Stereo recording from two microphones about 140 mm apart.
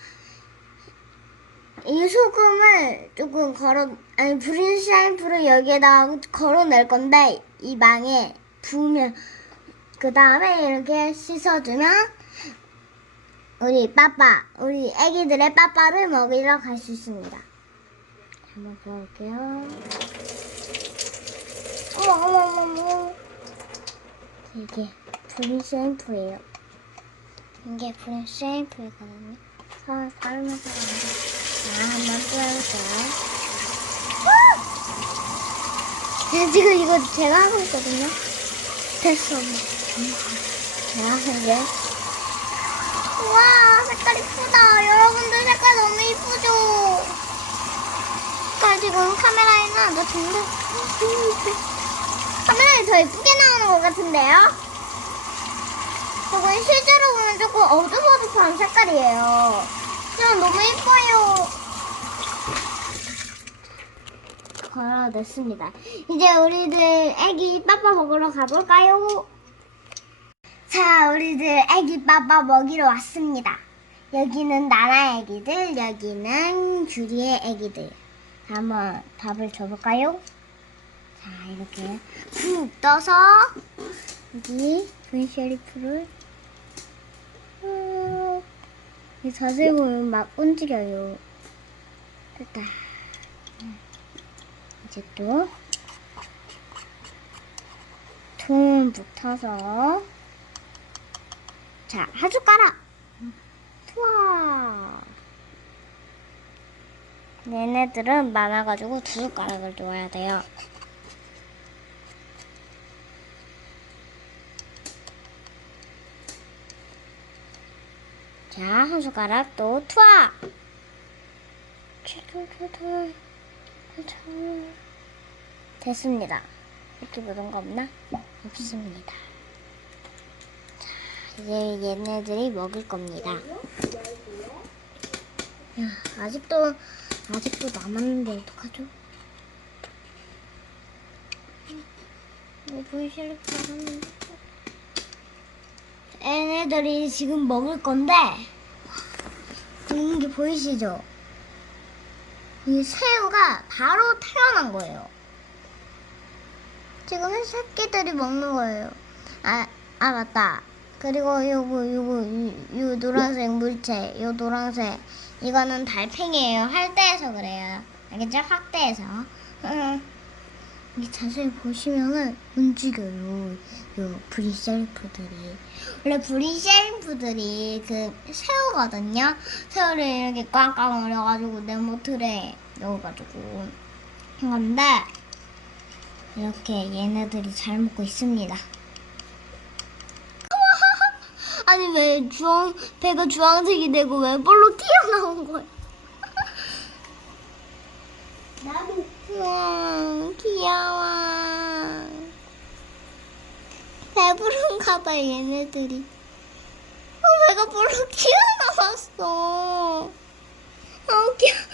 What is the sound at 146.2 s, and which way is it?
A woman's voice, 40° right (ahead or behind).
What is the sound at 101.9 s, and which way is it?
Speech, 70° right (ahead or behind).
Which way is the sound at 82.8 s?
50° right (ahead or behind).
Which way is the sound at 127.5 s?
65° right (ahead or behind).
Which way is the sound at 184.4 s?
45° right (ahead or behind).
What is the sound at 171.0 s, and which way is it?
Speech, 45° right (ahead or behind).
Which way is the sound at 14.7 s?
90° right.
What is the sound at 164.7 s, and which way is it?
A woman's voice, 30° right (ahead or behind).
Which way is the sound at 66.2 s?
70° right (ahead or behind).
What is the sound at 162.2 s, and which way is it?
A child's voice, 30° right (ahead or behind).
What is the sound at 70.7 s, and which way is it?
A child's voice, 90° right.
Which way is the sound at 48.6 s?
55° right (ahead or behind).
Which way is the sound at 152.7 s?
25° right (ahead or behind).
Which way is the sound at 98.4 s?
90° right.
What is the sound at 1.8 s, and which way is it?
A child's voice, 90° right.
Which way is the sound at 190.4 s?
40° right (ahead or behind).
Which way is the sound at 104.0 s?
60° right (ahead or behind).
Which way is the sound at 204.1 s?
45° right (ahead or behind).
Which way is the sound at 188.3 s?
55° right (ahead or behind).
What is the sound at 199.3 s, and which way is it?
A child's voice, 50° right (ahead or behind).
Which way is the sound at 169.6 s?
55° right (ahead or behind).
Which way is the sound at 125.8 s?
90° right.